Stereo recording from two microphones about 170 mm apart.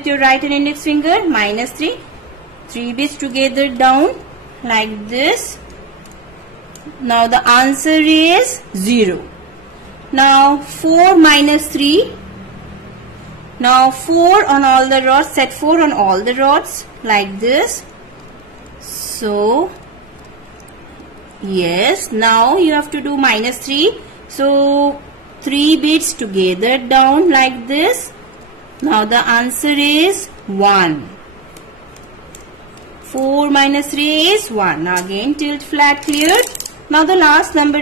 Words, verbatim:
your right and index finger, minus three. Three bits together down like this. Now the answer is zero. Now four minus three. Now four on all the rods. Set four on all the rods like this. So yes, now you have to do minus three. So three bits together down like this. Now the answer is one. four minus three is one. Now again tilt flat cleared. Now the last number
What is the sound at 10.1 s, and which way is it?
A woman's voice, 50° right (ahead or behind).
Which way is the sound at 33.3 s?
45° right (ahead or behind).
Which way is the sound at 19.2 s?
55° right (ahead or behind).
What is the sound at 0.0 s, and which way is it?
A woman's voice, 50° right (ahead or behind).